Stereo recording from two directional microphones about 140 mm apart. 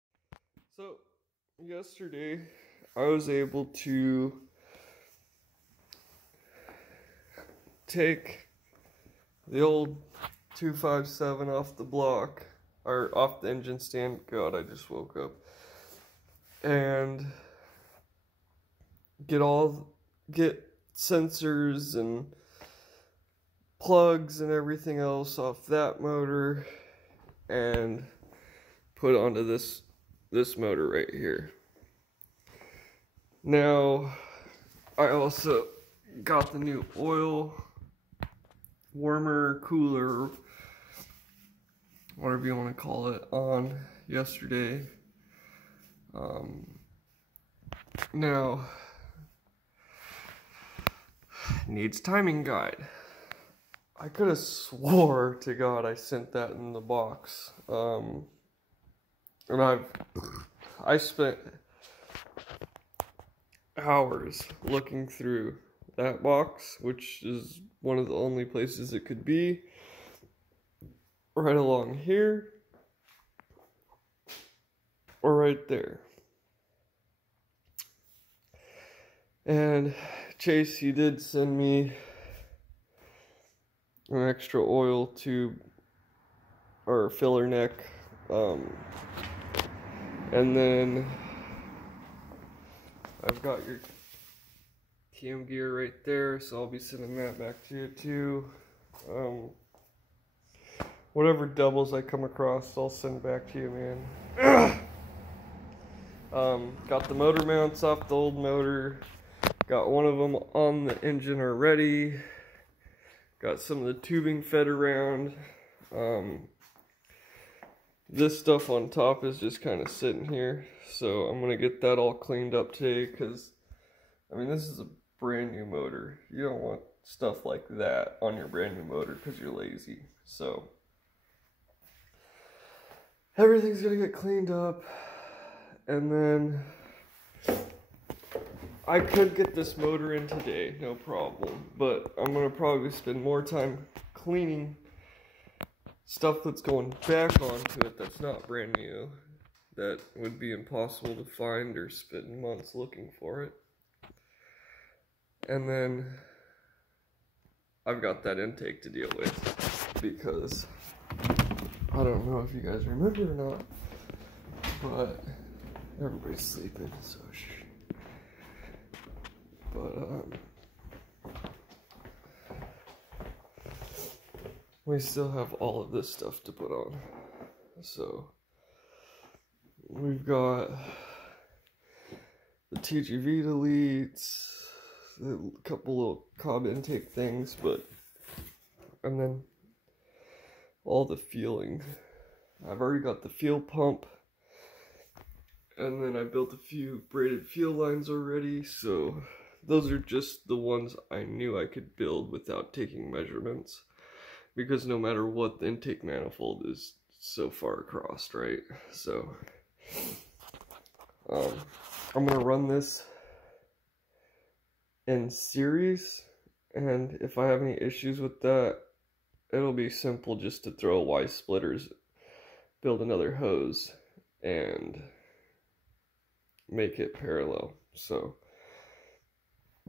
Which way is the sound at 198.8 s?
15° right (ahead or behind).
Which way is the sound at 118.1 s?
5° left (ahead or behind).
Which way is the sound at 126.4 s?
5° left (ahead or behind).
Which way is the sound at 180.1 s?
5° right (ahead or behind).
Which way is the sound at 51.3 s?
5° left (ahead or behind).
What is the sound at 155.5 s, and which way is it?
Speech, 10° left (ahead or behind).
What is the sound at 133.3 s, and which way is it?
Speech, 10° left (ahead or behind).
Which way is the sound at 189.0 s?
10° right (ahead or behind).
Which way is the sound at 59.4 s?
10° left (ahead or behind).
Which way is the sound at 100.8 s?
30° left (ahead or behind).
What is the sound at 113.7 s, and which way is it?
Speech, 10° left (ahead or behind).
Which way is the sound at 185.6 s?
5° right (ahead or behind).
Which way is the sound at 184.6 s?
15° left (ahead or behind).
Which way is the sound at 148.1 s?
10° left (ahead or behind).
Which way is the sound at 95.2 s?
10° left (ahead or behind).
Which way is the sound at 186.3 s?
25° right (ahead or behind).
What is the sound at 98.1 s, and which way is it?
Speech, 10° left (ahead or behind).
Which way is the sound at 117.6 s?
10° left (ahead or behind).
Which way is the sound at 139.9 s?
10° left (ahead or behind).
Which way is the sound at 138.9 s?
30° left (ahead or behind).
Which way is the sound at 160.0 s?
20° right (ahead or behind).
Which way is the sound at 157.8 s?
10° left (ahead or behind).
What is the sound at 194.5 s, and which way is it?
Wheeze, 10° right (ahead or behind).